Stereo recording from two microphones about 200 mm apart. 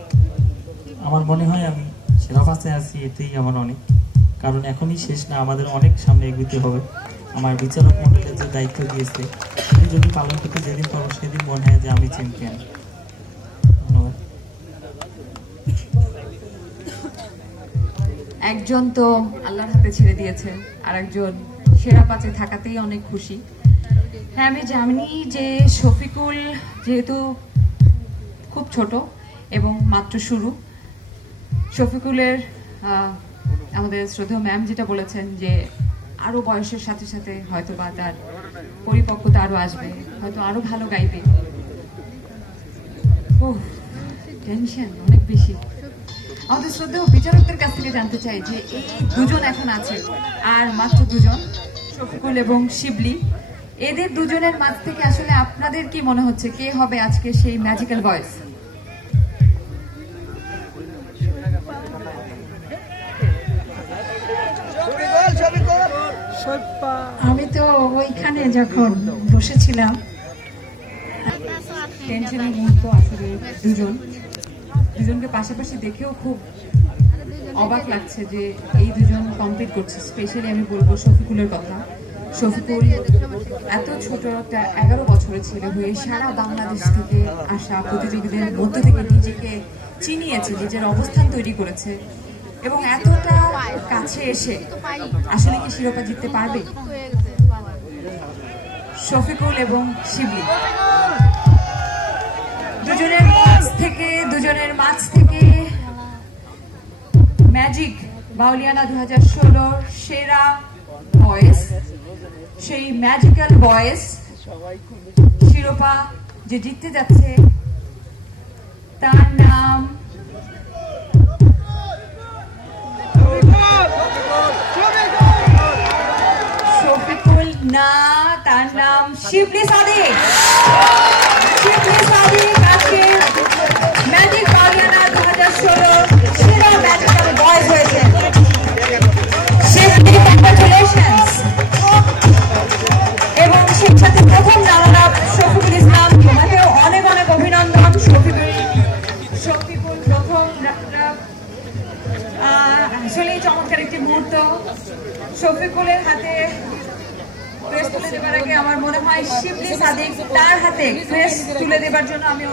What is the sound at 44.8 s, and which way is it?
A woman's voice, 50° left (ahead or behind).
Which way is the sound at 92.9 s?
45° left (ahead or behind).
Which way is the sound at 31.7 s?
45° left (ahead or behind).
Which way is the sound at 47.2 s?
45° left (ahead or behind).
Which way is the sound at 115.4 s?
45° left (ahead or behind).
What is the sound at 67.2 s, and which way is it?
A woman's voice, 45° left (ahead or behind).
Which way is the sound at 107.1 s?
45° left (ahead or behind).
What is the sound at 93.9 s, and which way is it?
A woman's voice, 45° left (ahead or behind).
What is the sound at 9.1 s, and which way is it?
Speech, 45° right (ahead or behind).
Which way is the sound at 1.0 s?
45° left (ahead or behind).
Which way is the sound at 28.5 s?
40° left (ahead or behind).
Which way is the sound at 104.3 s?
45° left (ahead or behind).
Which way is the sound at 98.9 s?
45° left (ahead or behind).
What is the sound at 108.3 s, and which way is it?
A man's voice, 45° left (ahead or behind).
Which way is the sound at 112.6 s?
45° left (ahead or behind).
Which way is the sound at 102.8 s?
45° left (ahead or behind).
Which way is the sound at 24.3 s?
45° left (ahead or behind).